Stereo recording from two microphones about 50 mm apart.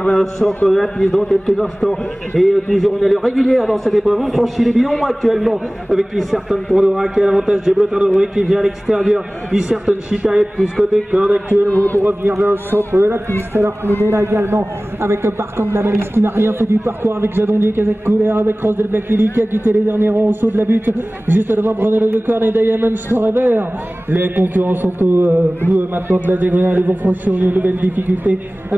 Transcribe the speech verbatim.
Un choc rapide dans quelques instants et toujours une allure régulière dans cette épreuve. On franchit les bidons actuellement avec Iserton Pandora qui a l'avantage des Blotins d'Auvray qui vient à l'extérieur. Iserton Chitaet plus côté corde actuellement pour revenir vers le centre de la piste. Alors qu'on est là également avec Parcant de la Malice qui n'a rien fait du parcours avec Jadondier Kazek Couleur avec Rose Del Black Lily qui a quitté les derniers rangs au saut de la butte juste devant Brunello de Corne et Diamonds Forever. Les concurrents sont au euh, bleu maintenant de la diagonale et vont franchir une nouvelle difficulté.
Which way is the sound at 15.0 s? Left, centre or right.
Right.